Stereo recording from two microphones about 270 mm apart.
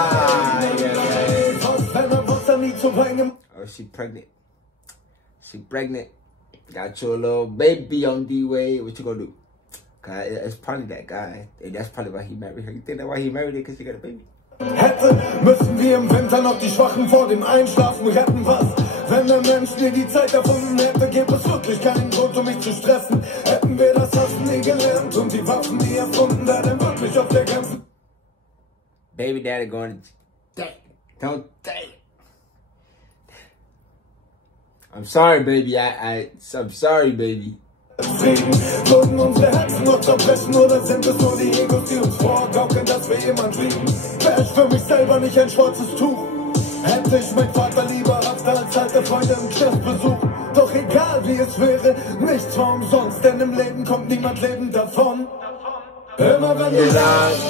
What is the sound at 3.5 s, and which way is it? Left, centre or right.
Speech, centre.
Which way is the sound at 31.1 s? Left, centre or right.
Centre.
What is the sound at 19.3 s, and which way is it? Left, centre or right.
Music, left.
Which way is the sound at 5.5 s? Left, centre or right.
Centre.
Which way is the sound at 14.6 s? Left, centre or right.
Left.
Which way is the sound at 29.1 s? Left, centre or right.
Centre.